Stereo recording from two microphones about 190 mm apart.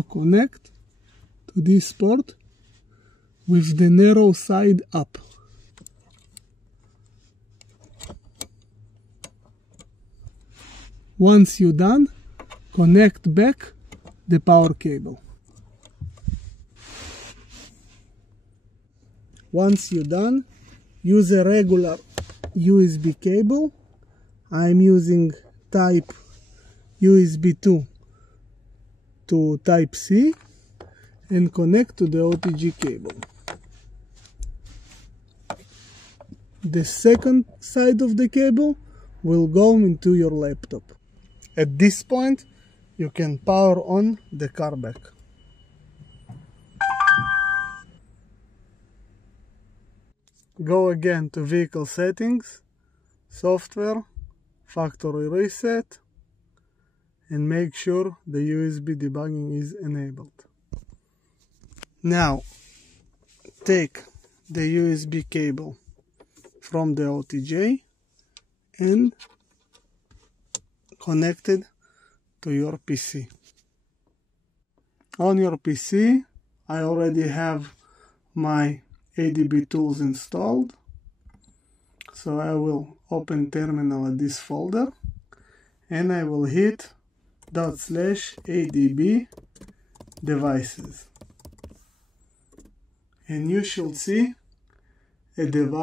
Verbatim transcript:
connect to this port with the narrow side up. Once you're done, connect back the power cable. Once you're done, use a regular U S B cable. I'm using type U S B two to type C and connect to the O T G cable. The second side of the cable will go into your laptop. At this point, you can power on the car back. Go again to vehicle settings, software, factory reset, and make sure the U S B debugging is enabled. Now, take the U S B cable from the O T J and connect it to your P C. On your P C, I already have my A D B tools installed, so I will open terminal at this folder and I will hit dot slash adb devices, and you should see a device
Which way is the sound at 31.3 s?
25° right (ahead or behind).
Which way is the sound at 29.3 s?
20° right (ahead or behind).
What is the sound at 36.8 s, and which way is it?
Speech, 25° right (ahead or behind).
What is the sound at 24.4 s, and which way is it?
Speech, 25° right (ahead or behind).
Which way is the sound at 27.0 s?
20° right (ahead or behind).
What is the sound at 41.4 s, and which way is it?
Speech, 5° left (ahead or behind).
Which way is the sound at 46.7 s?
Centre (ahead or behind).